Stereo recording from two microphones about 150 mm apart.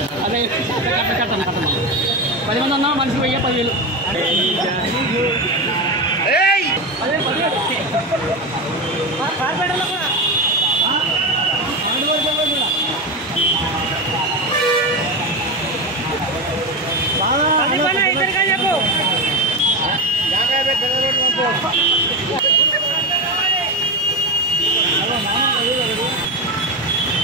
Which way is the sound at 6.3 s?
90° left.